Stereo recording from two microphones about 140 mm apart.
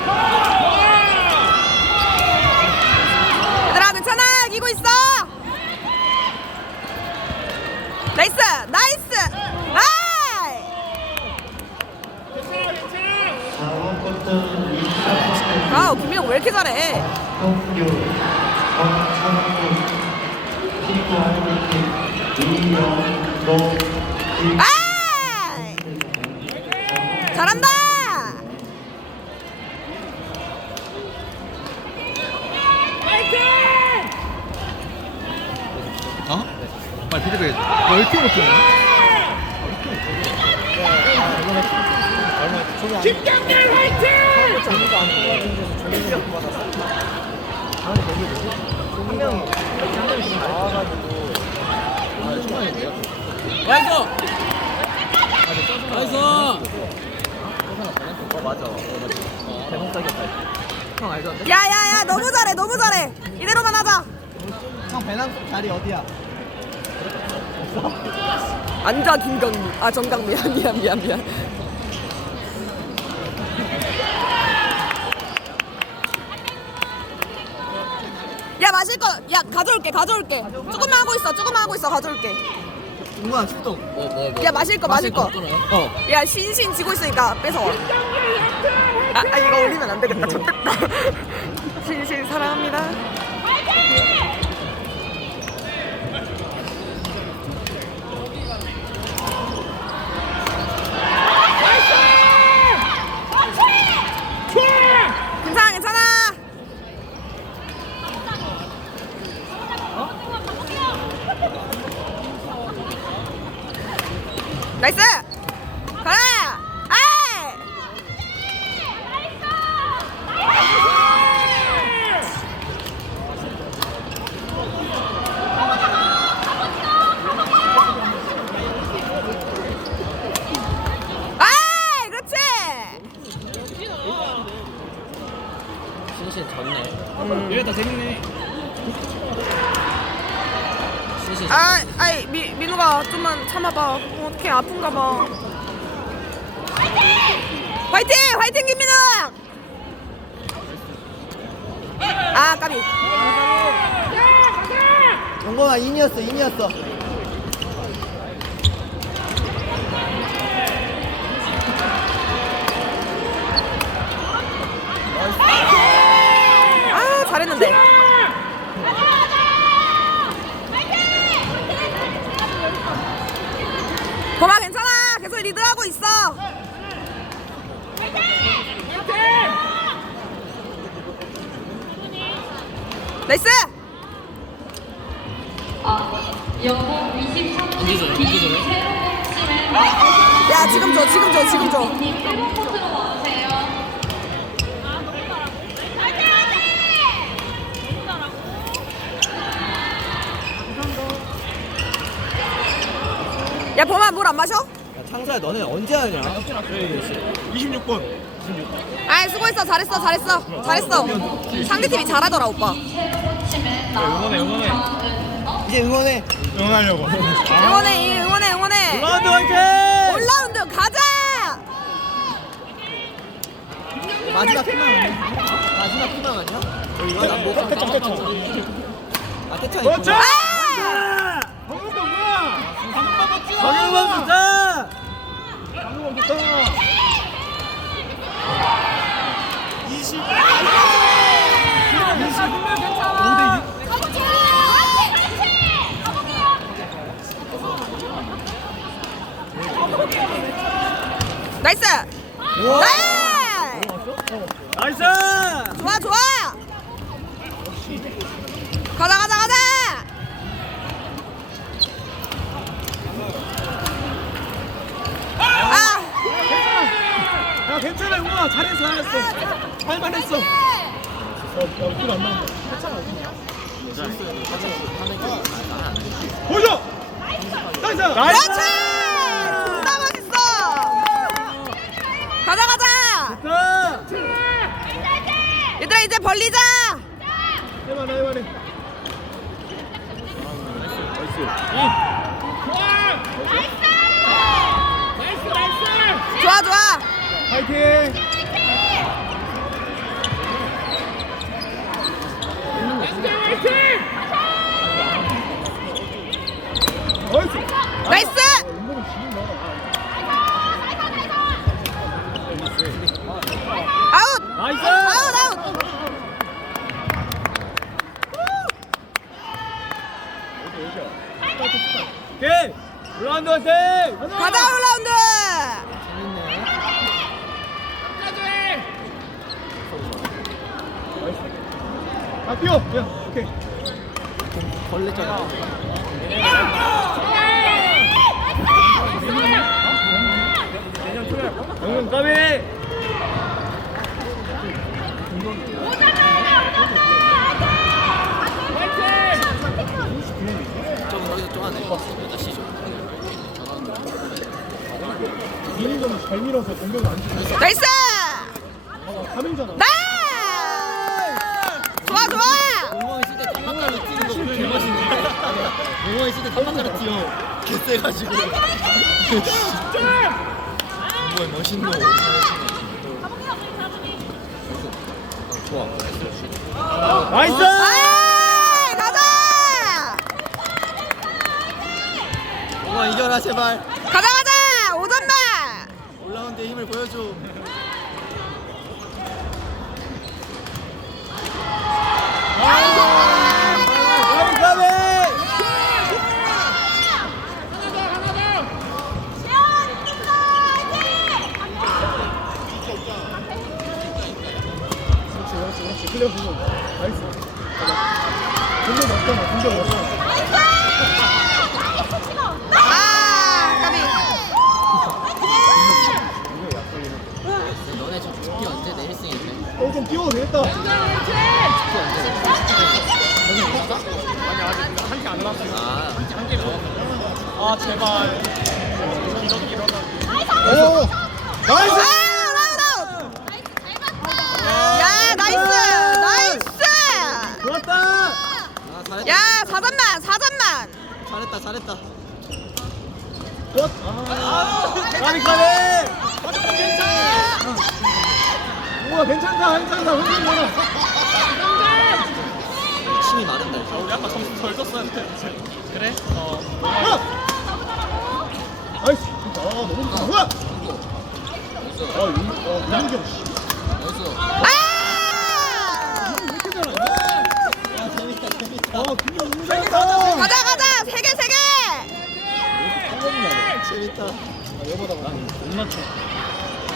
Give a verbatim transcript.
얘들아 괜찮아, 이기고 있어. 나이스 나이스 나이. 아 김민영 왜 이렇게 잘해. 아 잘한다. 어? 빨리 피드백 해줘. 너 일 킬로미터 못했나? 김경렬 화이팅! 한명 한명씩 나와가지고 나이스! 나이스! 어 맞아. 대박 따겠다. 형 알죠? 야야야 너무 잘해 너무 잘해. 이대로만 하자. 형 배낭 자리 어디야? 앉아 김경미. 아 정강 미안 미안 미안 미안. 야 마실 거 야 가져올게 가져올게. 조금만 하고 있어 조금만 하고 있어 가져올게. 중간 출동. 어, 네, 네. 야 마실 거 마실 거. 어. 야 신신 지고 있으니까 뺏어. 아, 아 이거 올리면 안 되겠다. 좋겠다. 신신 사랑합니다. 괜찮아 괜찮아. 나이스! 가라! 아이! 아이! 그렇지! 신신 졌네. 음. 여기다 재밌네. 아, 아이 미, 민우가 좀만 참아봐. 어떡해 아픈가 봐. 화이팅! 화이팅 김민우! 아 까비. 영건아 인이었어 인이었어. 아 잘했는데. 고마 괜찮아 계속 리드하고 있어. 나이스. 아 영국 이십삼 기 야 지금 줘 지금 줘 지금 줘. 야 범아 물 안 마셔? 야 창사야 너네 언제 하냐? 이십육 번 이십육 번. 아이 수고했어 잘했어 잘했어 잘했어. 상대팀이 잘하더라 오빠. 응원해 응원해. 이제 응원해. 응원하려고. 응원해 응원해 응원해. 올라운드 화이팅! 올라운드 가자! 마지막 끝나 마지막 끝나 아니야? 이거 안 보고 태창 태창. 아 태창 있구나. 방금 뭐야? 방금 좋다. 방금 좋다. 이십. 이십. 괜찮아. 나이스. 나이스. 나이스. 좋아 좋아. 가자 가자 가자. 아. 야 괜찮아 용아 잘했어 잘했어. 할만 했어. 어길 안 나온다. 괜찮아. 보여. 나이스. 나이스. 존나 멋있어. 가자 가자. 얘들아 이제 벌리자. 해봐 나 해봐 나. 나이스. 나이스. 나이스. 좋아 좋아. 파이팅. 나이스. 아웃. 나이스. 아웃 아웃. 오케이. 올라운드 화이팅. 가자 올라운드. 아 뛰어. 야 오케이. 걸렸잖아. 응, 까비! 좀 여기서 좀 하네. 여자 시죠. 미는 거는 잘 밀어서 공격을 안 주고. 나이스! 아, 가면잖아. 나! 좋아, 좋아! 공공이 있을 때 탐막가루 튀는 거 개 멋있는데. 공공이 있을 때 탐막가루 튀어. 개 세가지고. 진짜! 뭐야 멋있노. 좋아. 나이스. 아이, 가자. 엄마 이겨라 제발. 가자 가자. 오전만. 올라운드의 힘을 보여줘. 클리어 보고 나이스. 공격 없잖아. 공격 없잖아. 아, 까비. 너네 저 죽기 언제 내 일 승인데? 어, 좀 뛰어도 되겠다. 죽기 언제? 너네 먹었어? 아니 아직 한 개 안 나왔어. 아, 한 개 한 개 먹었어. 아 제발. 이렇게 일어나. 오, 나이스. 야, 사점만, 사점만. 잘했다, 잘했다. 굿. 아, 가비, 가비. 괜찮아. 우와, 괜찮다, 괜찮다. 흔들리 많아. 침이 마른다. 아, 우리 아까 점수 덜 줬어야 돼. 그래? 어. 나이스. 아, 너무 좋다. 뭐야? 아, 어, 윤기 형 씨. 나이스. 아! 왜 이렇게 잘하냐? 어, 가자, 가자, 가자, 세 개, 세 개. 재밌다. 아, 얘보다 난 못 맞춰.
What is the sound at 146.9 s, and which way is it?
Speech, 40° right (ahead or behind).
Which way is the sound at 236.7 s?
35° right (ahead or behind).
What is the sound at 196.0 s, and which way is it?
Run, 40° right (ahead or behind).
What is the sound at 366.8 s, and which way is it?
Speech, 45° left (ahead or behind).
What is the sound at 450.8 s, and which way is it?
Run, 55° right (ahead or behind).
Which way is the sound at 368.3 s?
15° right (ahead or behind).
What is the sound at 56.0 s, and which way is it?
Speech, 45° left (ahead or behind).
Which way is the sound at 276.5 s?
Centre (ahead or behind).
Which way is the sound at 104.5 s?
55° right (ahead or behind).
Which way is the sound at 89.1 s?
10° left (ahead or behind).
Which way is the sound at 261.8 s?
65° left (ahead or behind).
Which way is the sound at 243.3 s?
10° left (ahead or behind).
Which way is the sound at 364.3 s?
45° left (ahead or behind).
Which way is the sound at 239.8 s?
70° left (ahead or behind).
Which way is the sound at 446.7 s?
15° right (ahead or behind).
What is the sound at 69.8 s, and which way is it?
Speech, 20° left (ahead or behind).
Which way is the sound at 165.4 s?
40° right (ahead or behind).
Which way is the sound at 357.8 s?
5° left (ahead or behind).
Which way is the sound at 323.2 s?
Centre (ahead or behind).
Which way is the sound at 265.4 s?
5° left (ahead or behind).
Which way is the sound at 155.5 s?
70° left (ahead or behind).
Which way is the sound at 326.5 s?
60° right (ahead or behind).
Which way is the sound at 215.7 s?
60° left (ahead or behind).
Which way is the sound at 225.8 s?
30° left (ahead or behind).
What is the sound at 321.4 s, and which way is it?
Run, 60° right (ahead or behind).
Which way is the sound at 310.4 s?
30° right (ahead or behind).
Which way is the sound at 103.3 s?
35° right (ahead or behind).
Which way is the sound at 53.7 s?
50° left (ahead or behind).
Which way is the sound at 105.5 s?
10° left (ahead or behind).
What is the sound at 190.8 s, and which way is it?
Speech, 25° left (ahead or behind).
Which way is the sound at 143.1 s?
10° left (ahead or behind).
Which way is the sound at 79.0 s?
40° left (ahead or behind).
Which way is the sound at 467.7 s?
25° left (ahead or behind).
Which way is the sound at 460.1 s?
20° left (ahead or behind).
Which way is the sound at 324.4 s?
10° right (ahead or behind).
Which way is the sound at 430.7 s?
90° left.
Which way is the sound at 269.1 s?
20° left (ahead or behind).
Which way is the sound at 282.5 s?
10° right (ahead or behind).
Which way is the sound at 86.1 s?
15° left (ahead or behind).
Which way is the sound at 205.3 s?
55° left (ahead or behind).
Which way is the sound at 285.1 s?
60° right (ahead or behind).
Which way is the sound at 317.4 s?
10° left (ahead or behind).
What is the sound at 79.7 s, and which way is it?
Speech, 55° left (ahead or behind).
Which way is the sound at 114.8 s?
10° left (ahead or behind).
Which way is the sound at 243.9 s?
30° left (ahead or behind).